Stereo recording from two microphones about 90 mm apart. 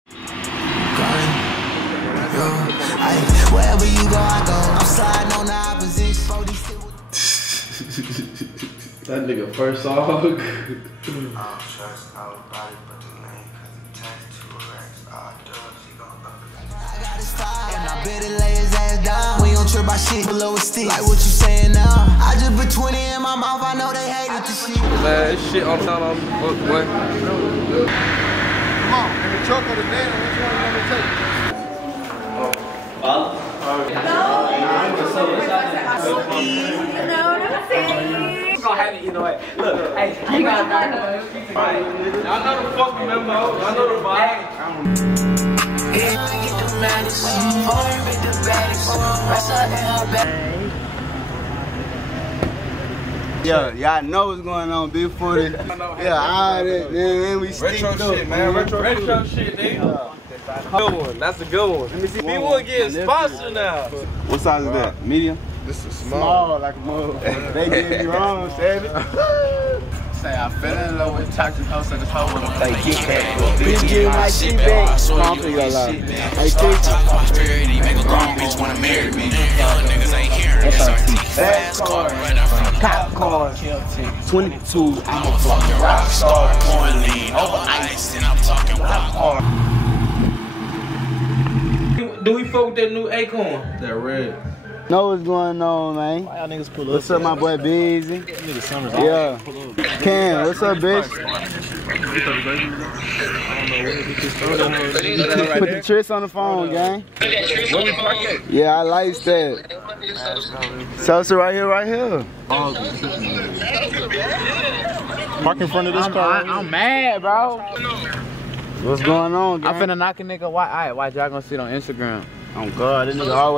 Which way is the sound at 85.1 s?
Centre (ahead or behind).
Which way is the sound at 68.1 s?
20° right (ahead or behind).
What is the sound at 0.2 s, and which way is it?
Vehicle, centre (ahead or behind).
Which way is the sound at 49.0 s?
25° left (ahead or behind).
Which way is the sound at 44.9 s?
25° right (ahead or behind).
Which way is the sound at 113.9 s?
25° right (ahead or behind).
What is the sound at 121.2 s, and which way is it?
Speech, 30° left (ahead or behind).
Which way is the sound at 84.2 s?
30° left (ahead or behind).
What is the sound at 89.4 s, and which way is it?
Speech, 15° right (ahead or behind).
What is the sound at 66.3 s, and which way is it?
Speech, 50° right (ahead or behind).